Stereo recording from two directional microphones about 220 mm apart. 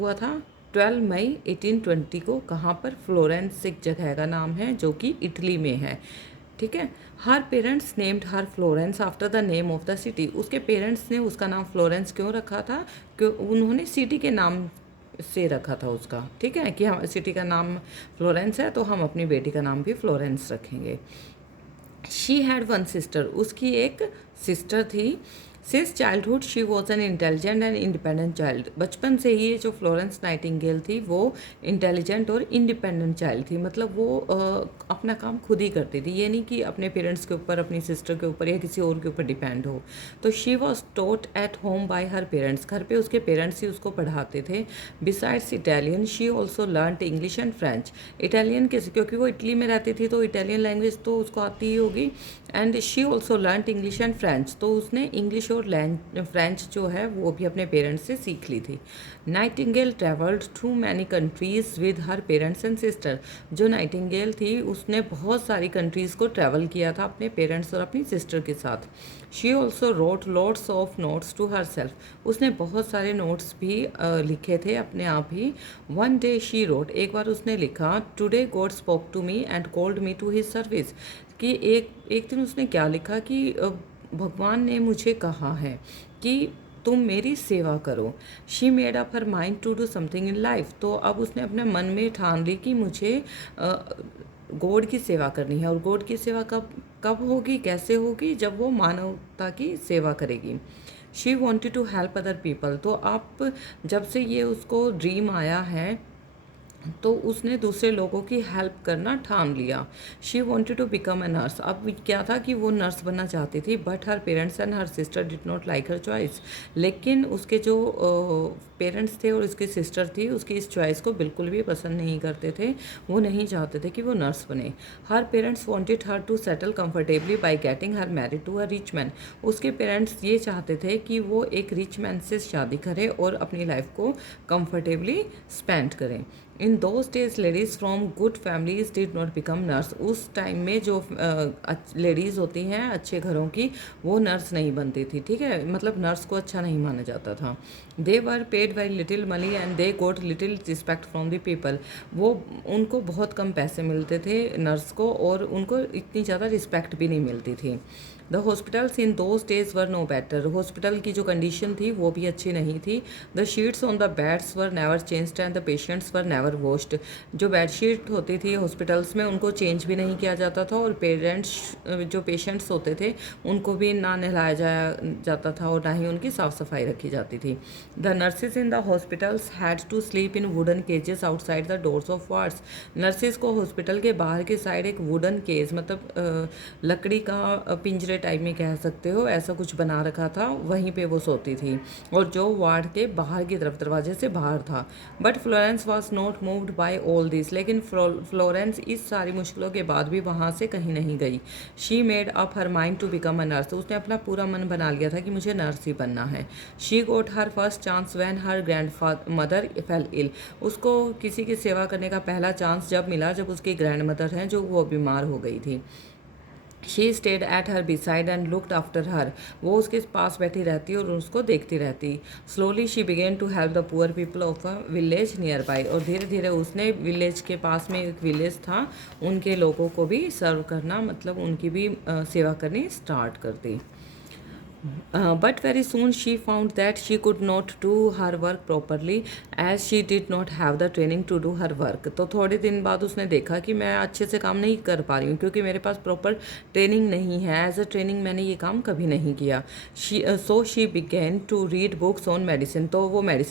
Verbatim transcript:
हुआ था ट्वेल्व मई eighteen twenty को। कहाँ पर? फ्लोरेंस एक जगह का नाम है जो कि इटली में है, ठीक है। हर parents named her Florence after the name of the city. उसके पेरेंट्स ने उसका नाम फ्लोरेंस क्यों रखा था? क्यों उन्होंने सिटी के नाम से रखा था उसका, ठीक है, कि हम सिटी का नाम फ्लोरेंस है तो हम अपनी बेटी का नाम भी फ्लोरेंस रखेंगे। शी हैड वन सिस्टर, उसकी एक सिस्टर थी। Since childhood she was an intelligent and independent child. बचपन से ही जो फ्लोरेंस नाइटिंगेल थी वो इंटेलिजेंट और इंडिपेंडेंट चाइल्ड थी, मतलब वो आ, अपना काम खुद ही करती थी, ये नहीं कि अपने पेरेंट्स के ऊपर, अपनी सिस्टर के ऊपर या किसी और के ऊपर डिपेंड हो। तो she was taught at home bye her parents, घर पे उसके पेरेंट्स ही उसको पढ़ाते थे। Besides Italian she also learned English and French. Italian कैसे? क्योंकि वो इटली में रहती थी तो इटालियन लैंग्वेज तो उसको आती ही होगी। And she also learned English and French, तो उसने इंग्लिश और फ्रेंच जो है वो भी अपने पेरेंट्स से सीख ली थी। Nightingale travelled through many countries with her parents and sister. जो नाइटिंगेल थी उसने बहुत सारी कंट्रीज़ को ट्रैवल किया था अपने पेरेंट्स और अपनी सिस्टर के साथ। She also wrote lots of notes to her self. उसने बहुत सारे नोट्स भी uh, लिखे थे अपने आप ही। वन डे शी रोट, एक बार उसने लिखा, today God spoke to me and called me to his service. कि एक एक दिन उसने क्या लिखा कि uh, भगवान ने मुझे कहा है कि तुम मेरी सेवा करो। She made up her mind to do something in life. तो अब उसने अपने मन में ठान ली कि मुझे गॉड की सेवा करनी है। और गॉड की सेवा कब कब होगी, कैसे होगी? जब वो मानवता की सेवा करेगी। She wanted to help other people. तो अब जब से ये उसको ड्रीम आया है तो उसने दूसरे लोगों की हेल्प करना ठान लिया। She wanted to become a nurse. अब क्या था कि वो नर्स बनना चाहती थी, but her parents and her sister did not like her choice. लेकिन उसके जो पेरेंट्स थे और उसकी सिस्टर थी उसकी इस चॉइस को बिल्कुल भी पसंद नहीं करते थे, वो नहीं चाहते थे कि वो नर्स बने। हर parents wanted her to settle comfortably by getting her married to a rich man. उसके पेरेंट्स ये चाहते थे कि वो एक रिच मैन से शादी करे और अपनी लाइफ को कंफर्टेबली स्पेंड करें। In those days ladies from good families did not become nurse. उस टाइम में जो लेडीज़ होती हैं अच्छे घरों की वो नर्स नहीं बनती थी, ठीक है, मतलब नर्स को अच्छा नहीं माना जाता था। दे वर paid very little money and they goat little respect from the people. वो उनको बहुत कम पैसे मिलते थे नर्स को और उनको इतनी ज़्यादा रिस्पेक्ट भी नहीं मिलती थी। The hospitals in those days were no better. Hospital की जो कंडीशन थी वो भी अच्छी नहीं थी। The sheets on the beds were never changed and the patients were never washed. जो बेडशीट होती थी हॉस्पिटल्स में उनको चेंज भी नहीं किया जाता था और पेरेंट्स जो पेशेंट्स होते थे उनको भी ना नहलाया जाया जाता था और ना ही उनकी साफ़ सफाई रखी जाती थी। The nurses in the hospitals had to sleep in wooden केजेस outside the doors of wards. Nurses को हॉस्पिटल के बाहर की साइड एक वुडन केज, मतलब लकड़ी का पिंजरे टाइप में कह सकते हो, ऐसा कुछ बना रखा था, वहीं पे वो सोती थी और जो वार्ड के बाहर की तरफ दरवाजे से बाहर था। But Florence was not moved by all this. लेकिन फ्लोरेंस इस सारी मुश्किलों के बाद भी वहाँ से कहीं नहीं गई। She made up her mind to become a nurse. उसने अपना पूरा मन बना लिया था कि मुझे नर्स ही बनना है। She goat her first chance when her grand mother fail इल। उसको किसी की सेवा करने का पहला चांस जब मिला जब उसकी ग्रैंड मदर हैं जो वो बीमार हो गई थी। She stayed at her beside and looked after her. वो उसके पास बैठी रहती और उसको देखती रहती। Slowly she begin to help the poor people of a village near by. और धीरे धीरे उसने विलेज के पास में एक विलेज था उनके लोगों को भी सर्व करना, मतलब उनकी भी आ, सेवा करनी स्टार्ट कर दी। But very soon she found that she could not do her work properly as she did not have the training to do her work. तो थोड़े दिन बाद उसने देखा कि मैं अच्छे से काम नहीं कर पा रही हूँ क्योंकि मेरे पास प्रॉपर ट्रेनिंग नहीं है। एज अ ट्रेनिंग मैंने ये काम कभी नहीं किया। She so she begin to read books on medicine. तो वो मेडिसिन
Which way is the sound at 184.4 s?
55° right (ahead or behind).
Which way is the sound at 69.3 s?
55° right (ahead or behind).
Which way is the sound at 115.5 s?
50° right (ahead or behind).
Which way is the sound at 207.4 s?
55° right (ahead or behind).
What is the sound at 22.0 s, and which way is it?
A woman's voice, 50° right (ahead or behind).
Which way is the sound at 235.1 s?
55° right (ahead or behind).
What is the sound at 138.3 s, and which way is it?
Speech, 50° right (ahead or behind).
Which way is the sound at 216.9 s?
55° right (ahead or behind).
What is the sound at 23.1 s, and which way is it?
Speech, 50° right (ahead or behind).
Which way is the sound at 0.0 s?
55° right (ahead or behind).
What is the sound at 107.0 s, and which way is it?
Speech, 55° right (ahead or behind).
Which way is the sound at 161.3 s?
55° right (ahead or behind).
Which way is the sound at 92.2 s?
50° right (ahead or behind).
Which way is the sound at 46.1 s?
55° right (ahead or behind).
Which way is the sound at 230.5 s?
55° right (ahead or behind).